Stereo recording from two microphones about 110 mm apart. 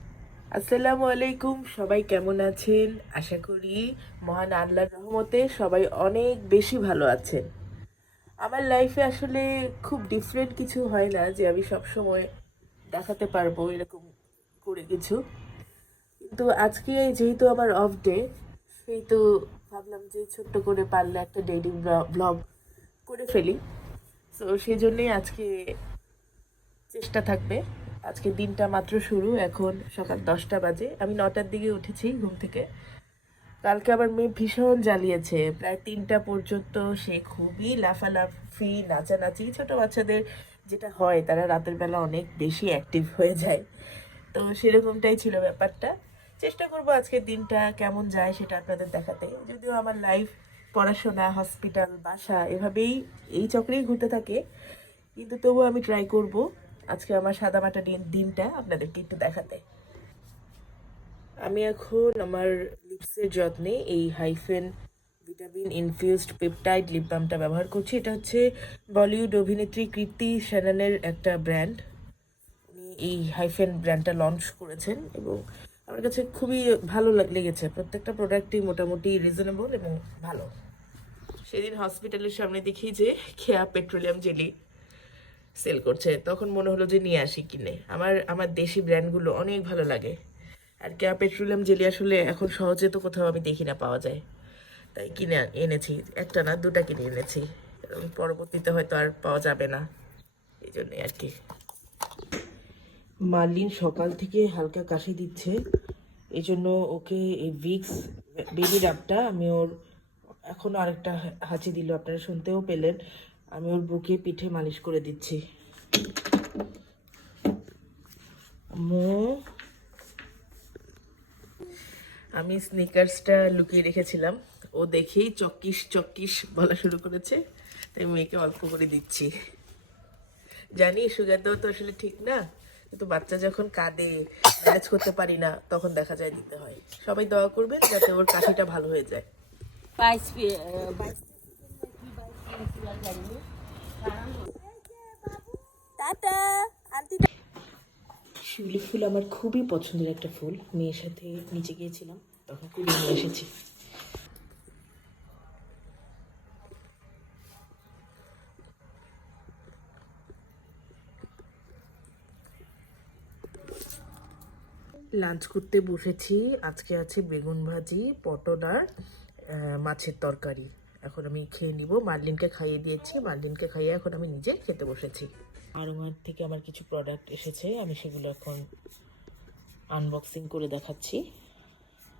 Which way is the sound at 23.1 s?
20° right (ahead or behind).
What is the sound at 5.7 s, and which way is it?
Speech, 10° right (ahead or behind).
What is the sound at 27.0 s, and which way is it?
A woman's voice, 5° left (ahead or behind).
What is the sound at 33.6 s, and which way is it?
A woman's voice, 5° right (ahead or behind).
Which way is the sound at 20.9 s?
30° right (ahead or behind).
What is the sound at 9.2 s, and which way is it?
A woman's voice, 20° right (ahead or behind).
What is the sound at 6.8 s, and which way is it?
Speech, 5° right (ahead or behind).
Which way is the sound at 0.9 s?
5° left (ahead or behind).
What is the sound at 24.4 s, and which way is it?
A woman's voice, centre (ahead or behind).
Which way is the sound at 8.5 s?
5° right (ahead or behind).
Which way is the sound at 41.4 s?
25° right (ahead or behind).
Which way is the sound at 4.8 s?
10° right (ahead or behind).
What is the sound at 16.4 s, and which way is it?
A woman's voice, 25° right (ahead or behind).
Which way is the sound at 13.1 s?
20° right (ahead or behind).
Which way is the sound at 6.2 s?
5° right (ahead or behind).